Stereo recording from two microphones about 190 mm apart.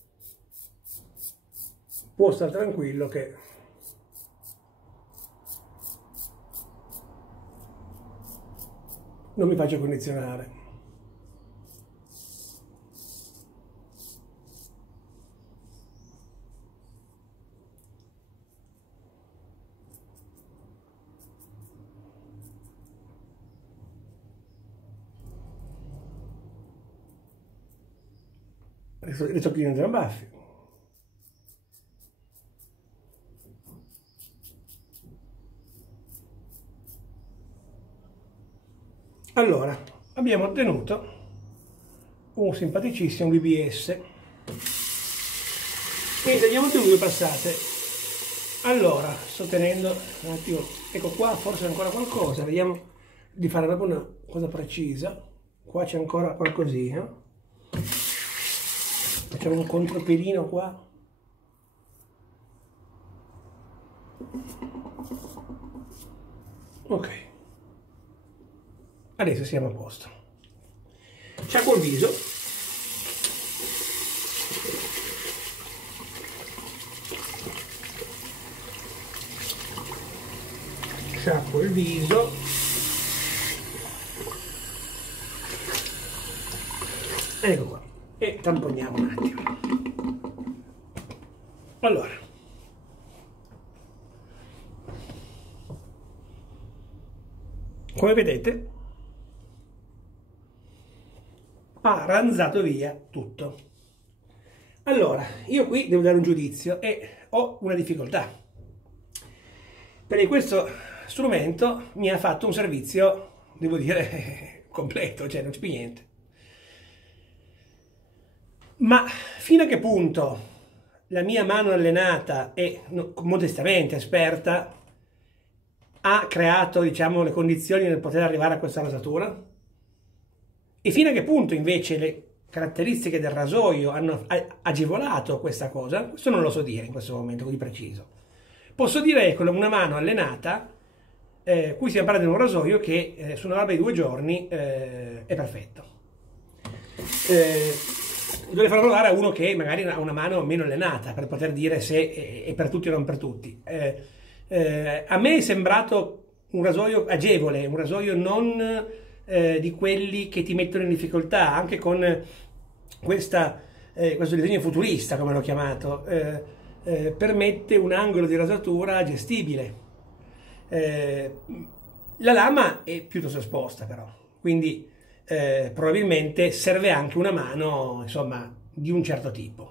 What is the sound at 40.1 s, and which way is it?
Speech, 5° left (ahead or behind).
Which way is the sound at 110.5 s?
Centre (ahead or behind).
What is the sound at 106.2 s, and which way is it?
Speech, centre (ahead or behind).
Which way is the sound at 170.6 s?
Centre (ahead or behind).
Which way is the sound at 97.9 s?
10° left (ahead or behind).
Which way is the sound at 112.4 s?
Centre (ahead or behind).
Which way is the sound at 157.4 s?
5° left (ahead or behind).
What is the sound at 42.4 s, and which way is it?
Speech, 5° left (ahead or behind).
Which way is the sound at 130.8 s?
Centre (ahead or behind).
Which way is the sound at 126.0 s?
Centre (ahead or behind).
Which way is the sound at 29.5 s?
10° right (ahead or behind).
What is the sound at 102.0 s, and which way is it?
Speech, centre (ahead or behind).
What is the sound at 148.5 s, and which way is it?
A man's voice, 10° right (ahead or behind).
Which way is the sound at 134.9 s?
Centre (ahead or behind).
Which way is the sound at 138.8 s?
5° left (ahead or behind).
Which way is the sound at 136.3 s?
5° left (ahead or behind).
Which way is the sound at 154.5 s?
Centre (ahead or behind).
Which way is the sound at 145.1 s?
5° left (ahead or behind).